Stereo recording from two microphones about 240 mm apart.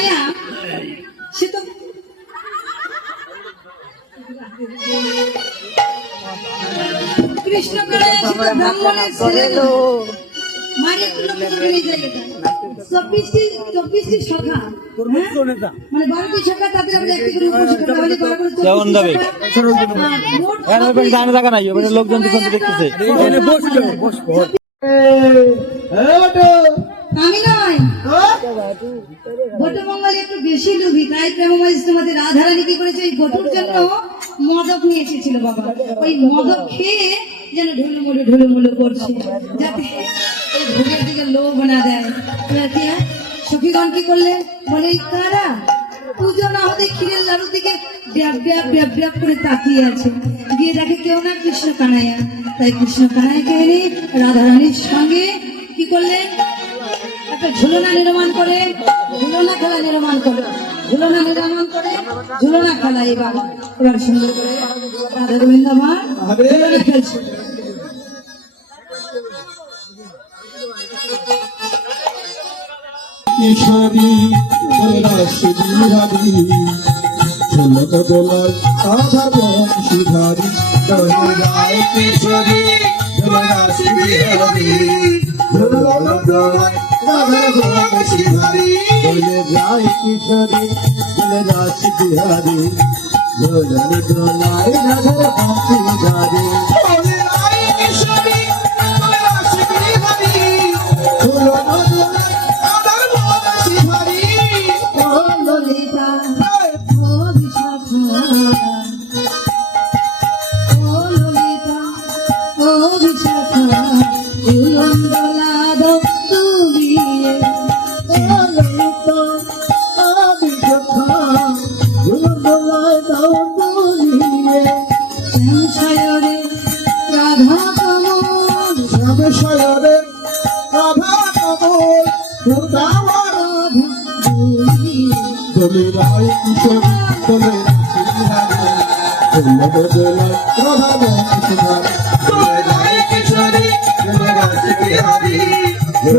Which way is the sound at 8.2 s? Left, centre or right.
Centre.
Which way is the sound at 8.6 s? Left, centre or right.
Centre.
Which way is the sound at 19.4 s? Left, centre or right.
Left.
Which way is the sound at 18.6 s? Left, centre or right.
Right.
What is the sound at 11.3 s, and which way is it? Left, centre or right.
A man's voice, left.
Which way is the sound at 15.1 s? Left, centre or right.
Left.